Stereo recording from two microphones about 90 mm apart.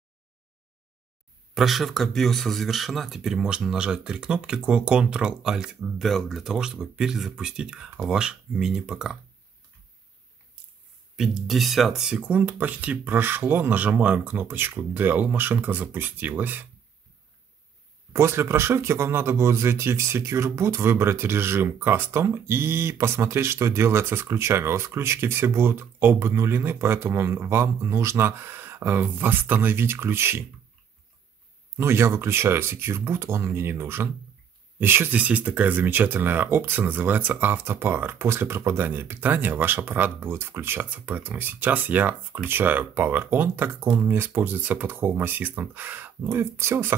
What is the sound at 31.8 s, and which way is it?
Speech, 30° right (ahead or behind).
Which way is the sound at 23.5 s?
30° right (ahead or behind).